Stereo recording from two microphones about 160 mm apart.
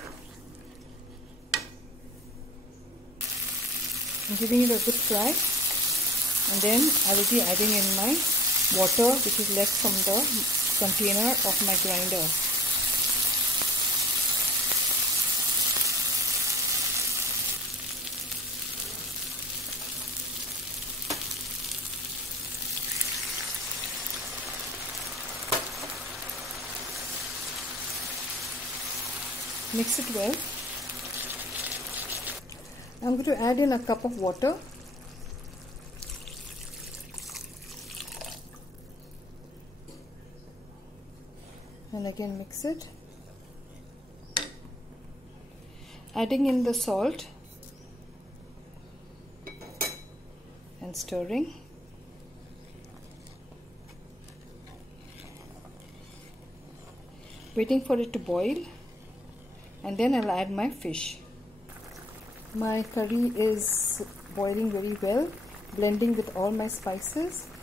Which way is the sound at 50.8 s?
Centre (ahead or behind).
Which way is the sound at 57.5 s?
Centre (ahead or behind).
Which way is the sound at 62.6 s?
20° left (ahead or behind).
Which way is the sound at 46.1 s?
Centre (ahead or behind).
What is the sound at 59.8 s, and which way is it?
A woman's voice, centre (ahead or behind).